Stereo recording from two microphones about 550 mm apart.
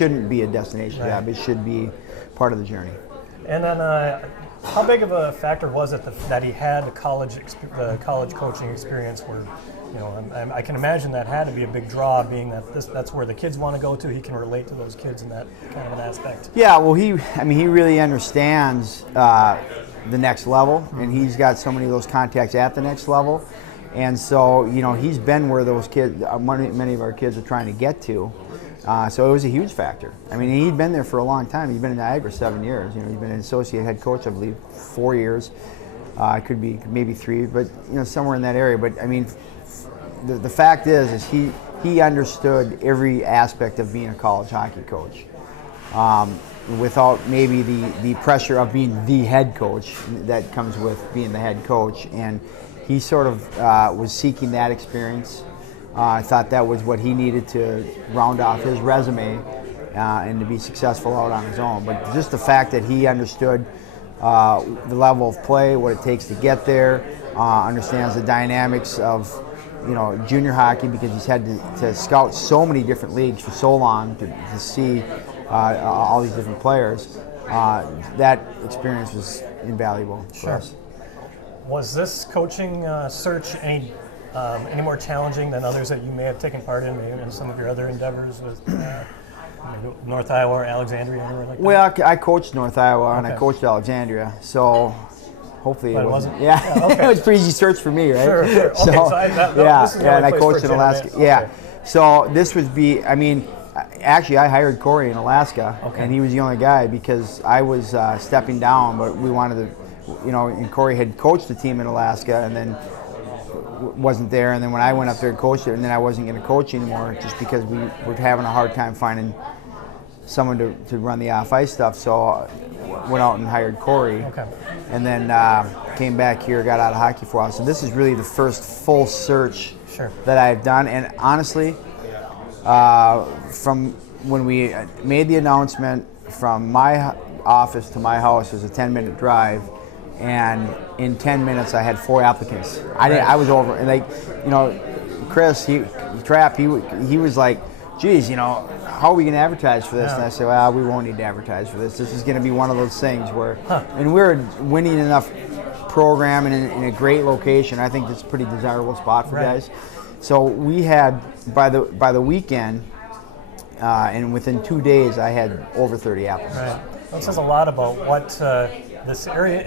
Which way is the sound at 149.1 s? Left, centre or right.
Left.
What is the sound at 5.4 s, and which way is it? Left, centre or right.
Speech, right.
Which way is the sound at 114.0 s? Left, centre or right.
Left.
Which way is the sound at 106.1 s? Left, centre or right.
Left.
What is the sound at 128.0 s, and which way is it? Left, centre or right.
Speech, left.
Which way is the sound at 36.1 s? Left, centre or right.
Left.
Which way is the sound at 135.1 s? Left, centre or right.
Left.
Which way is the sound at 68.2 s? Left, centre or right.
Left.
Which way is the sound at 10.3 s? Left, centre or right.
Right.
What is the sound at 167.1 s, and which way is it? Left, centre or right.
Speech, right.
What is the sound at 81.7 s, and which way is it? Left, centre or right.
Speech, right.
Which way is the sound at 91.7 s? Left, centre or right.
Left.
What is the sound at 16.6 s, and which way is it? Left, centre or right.
Speech, left.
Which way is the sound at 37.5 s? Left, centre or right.
Left.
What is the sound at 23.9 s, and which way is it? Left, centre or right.
Speech, left.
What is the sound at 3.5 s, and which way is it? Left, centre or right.
Speech, right.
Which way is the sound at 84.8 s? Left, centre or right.
Right.